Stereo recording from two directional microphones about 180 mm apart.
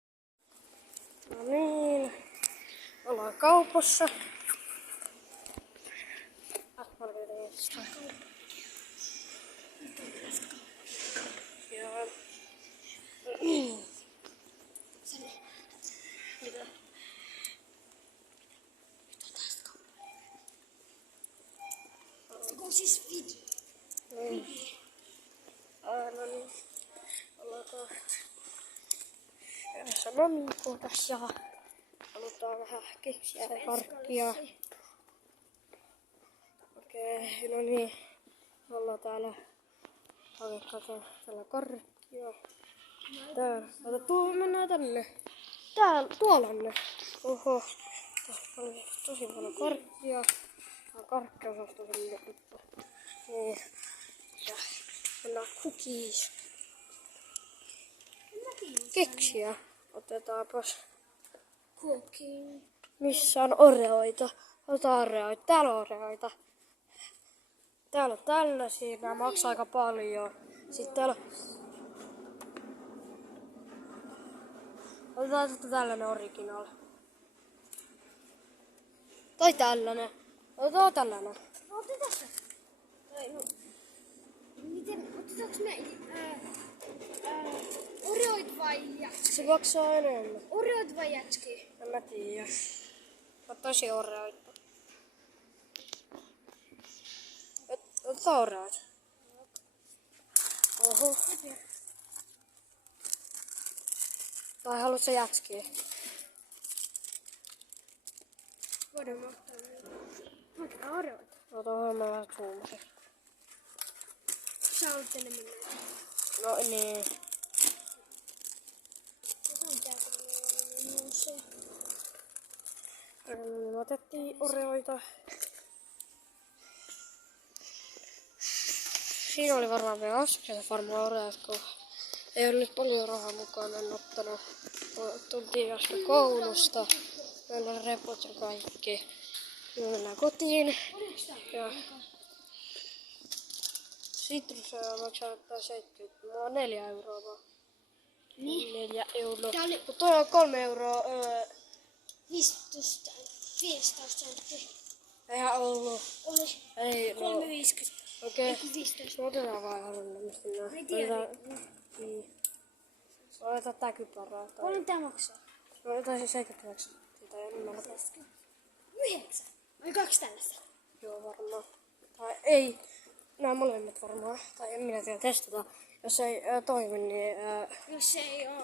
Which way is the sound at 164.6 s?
45° right (ahead or behind).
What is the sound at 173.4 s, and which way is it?
Speech, 35° right (ahead or behind).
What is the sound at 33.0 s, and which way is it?
A woman's voice, 25° left (ahead or behind).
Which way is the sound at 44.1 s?
45° left (ahead or behind).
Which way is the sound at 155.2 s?
10° right (ahead or behind).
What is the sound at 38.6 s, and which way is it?
A woman's voice, 35° left (ahead or behind).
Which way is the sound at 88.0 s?
55° right (ahead or behind).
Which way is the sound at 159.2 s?
15° left (ahead or behind).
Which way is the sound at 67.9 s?
Centre (ahead or behind).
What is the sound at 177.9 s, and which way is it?
A woman's voice, 70° left (ahead or behind).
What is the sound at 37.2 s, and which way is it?
Speech, 65° left (ahead or behind).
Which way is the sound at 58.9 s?
Centre (ahead or behind).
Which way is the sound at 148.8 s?
10° left (ahead or behind).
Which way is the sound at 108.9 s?
55° right (ahead or behind).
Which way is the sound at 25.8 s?
20° right (ahead or behind).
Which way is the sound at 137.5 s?
30° left (ahead or behind).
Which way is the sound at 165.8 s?
20° right (ahead or behind).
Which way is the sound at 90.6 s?
70° right (ahead or behind).